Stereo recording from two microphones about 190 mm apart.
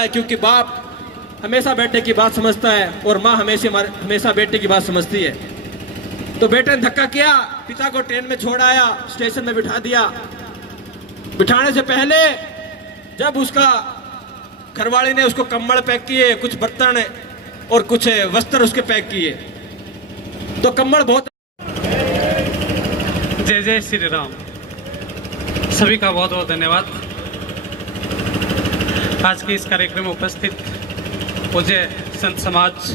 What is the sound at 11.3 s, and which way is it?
A man's voice, 75° left (ahead or behind).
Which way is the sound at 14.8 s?
65° left (ahead or behind).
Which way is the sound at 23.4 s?
45° left (ahead or behind).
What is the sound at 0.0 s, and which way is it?
A man's voice, 55° left (ahead or behind).